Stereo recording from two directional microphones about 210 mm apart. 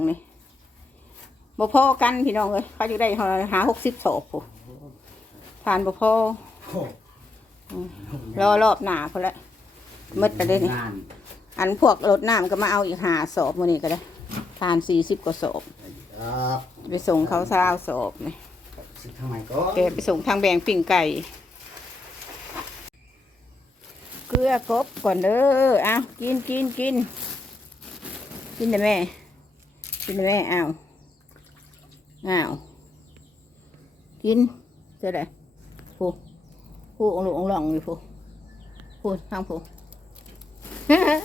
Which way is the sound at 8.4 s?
5° left (ahead or behind).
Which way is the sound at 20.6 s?
Centre (ahead or behind).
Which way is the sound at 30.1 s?
15° left (ahead or behind).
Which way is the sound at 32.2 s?
15° left (ahead or behind).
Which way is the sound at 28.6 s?
Centre (ahead or behind).